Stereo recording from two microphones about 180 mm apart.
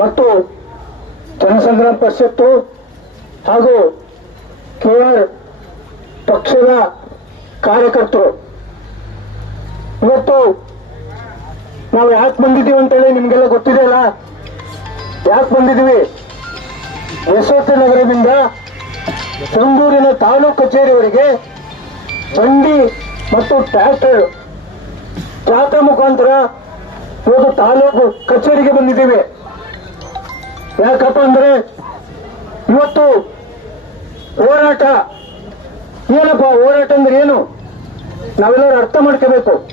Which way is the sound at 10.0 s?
50° left (ahead or behind).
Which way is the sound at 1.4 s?
55° left (ahead or behind).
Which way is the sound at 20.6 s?
60° left (ahead or behind).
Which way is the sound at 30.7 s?
75° left (ahead or behind).